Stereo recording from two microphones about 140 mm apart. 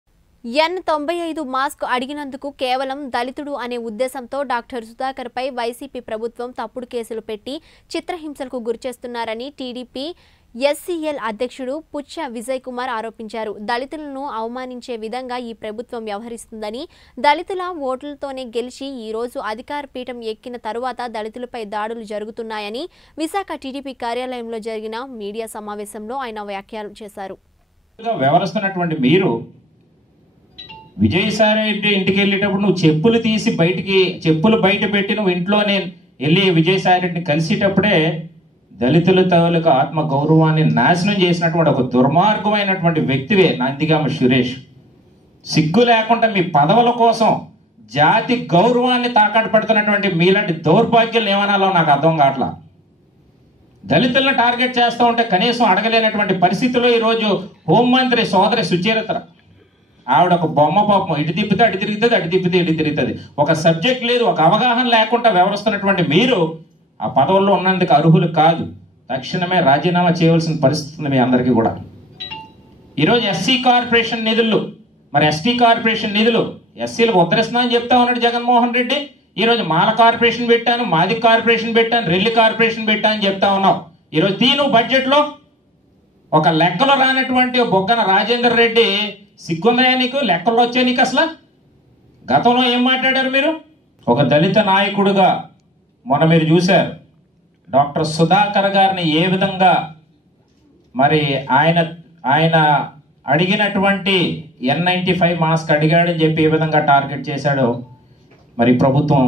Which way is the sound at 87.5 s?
55° right (ahead or behind).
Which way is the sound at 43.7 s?
50° right (ahead or behind).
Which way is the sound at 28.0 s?
55° right (ahead or behind).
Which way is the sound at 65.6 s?
50° right (ahead or behind).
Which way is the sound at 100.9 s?
55° right (ahead or behind).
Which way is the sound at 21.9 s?
Centre (ahead or behind).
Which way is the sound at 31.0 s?
55° right (ahead or behind).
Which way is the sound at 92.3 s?
55° right (ahead or behind).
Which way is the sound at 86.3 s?
55° right (ahead or behind).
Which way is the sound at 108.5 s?
55° right (ahead or behind).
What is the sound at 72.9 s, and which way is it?
A man's voice, 50° right (ahead or behind).